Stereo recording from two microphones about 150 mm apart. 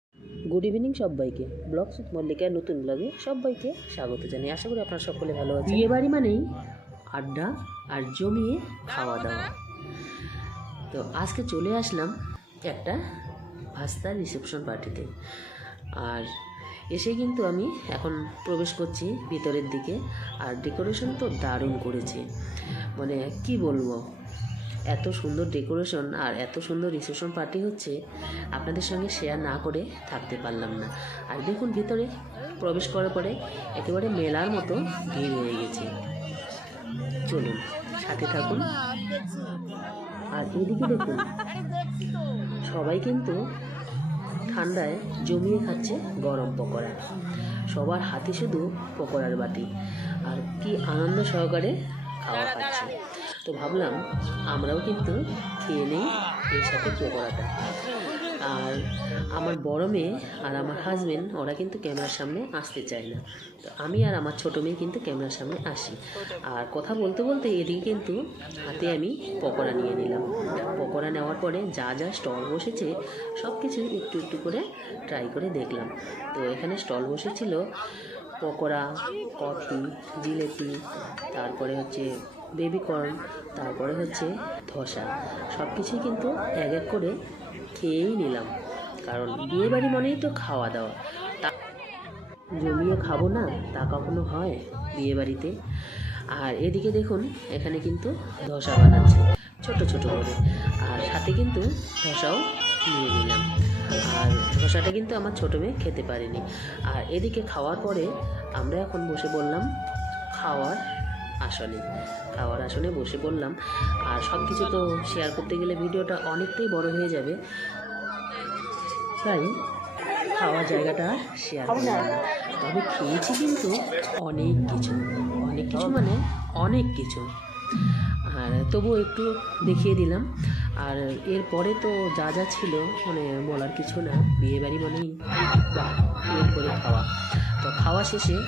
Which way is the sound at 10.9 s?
10° right (ahead or behind).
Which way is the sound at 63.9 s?
10° right (ahead or behind).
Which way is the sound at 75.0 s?
5° right (ahead or behind).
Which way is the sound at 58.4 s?
5° right (ahead or behind).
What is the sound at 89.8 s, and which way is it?
Speech, 5° right (ahead or behind).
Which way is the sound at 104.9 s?
5° right (ahead or behind).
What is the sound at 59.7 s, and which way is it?
A woman's voice, 10° right (ahead or behind).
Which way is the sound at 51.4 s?
5° right (ahead or behind).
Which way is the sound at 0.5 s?
5° right (ahead or behind).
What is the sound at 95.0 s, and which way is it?
Speech, 10° right (ahead or behind).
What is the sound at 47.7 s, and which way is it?
A woman's voice, 10° right (ahead or behind).